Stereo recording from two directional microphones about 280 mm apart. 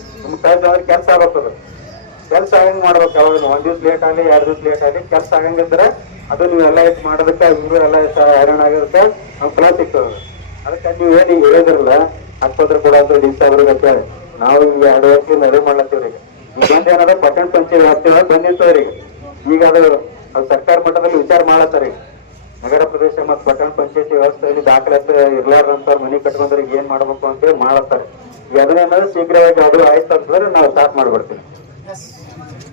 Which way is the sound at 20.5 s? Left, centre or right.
Left.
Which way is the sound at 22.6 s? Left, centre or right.
Left.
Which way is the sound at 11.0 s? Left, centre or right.
Left.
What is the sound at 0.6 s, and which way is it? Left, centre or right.
A man's voice, left.